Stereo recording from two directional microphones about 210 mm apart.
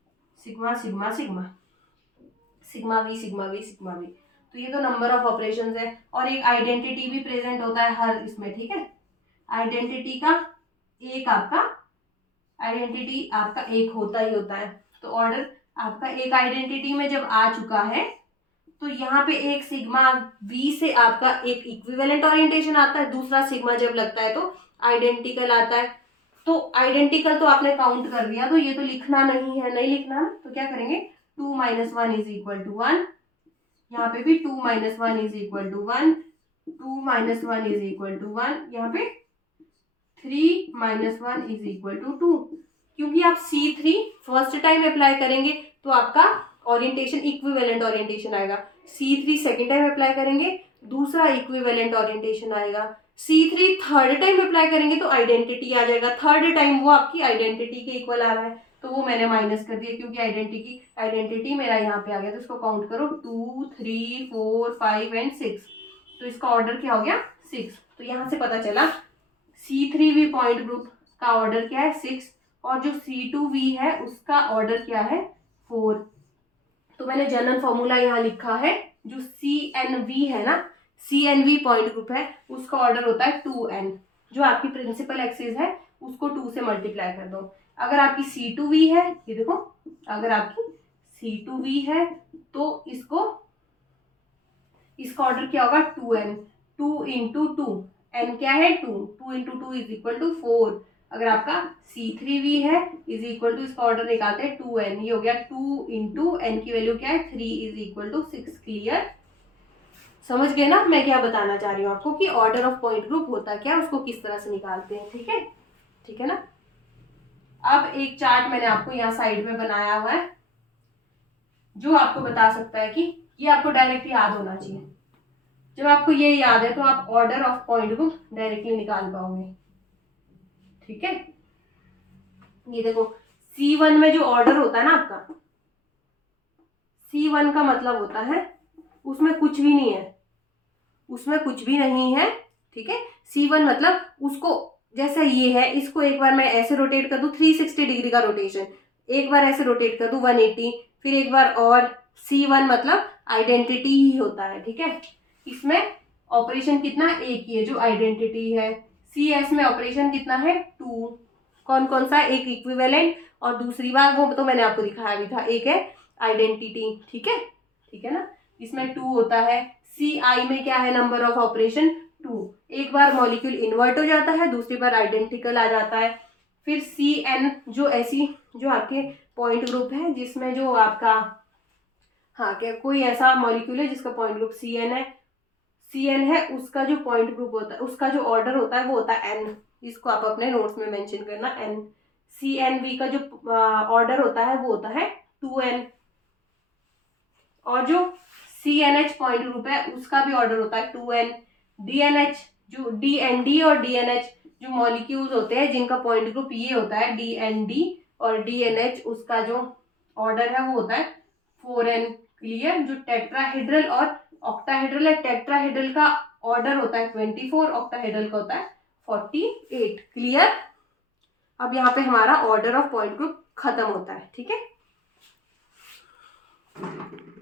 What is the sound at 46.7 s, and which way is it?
A woman's voice, 20° left (ahead or behind).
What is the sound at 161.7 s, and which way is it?
A woman's voice, 5° left (ahead or behind).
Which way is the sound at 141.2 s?
10° left (ahead or behind).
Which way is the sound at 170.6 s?
10° left (ahead or behind).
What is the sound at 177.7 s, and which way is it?
A woman's voice, 10° left (ahead or behind).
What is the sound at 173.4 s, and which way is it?
A woman's voice, 15° left (ahead or behind).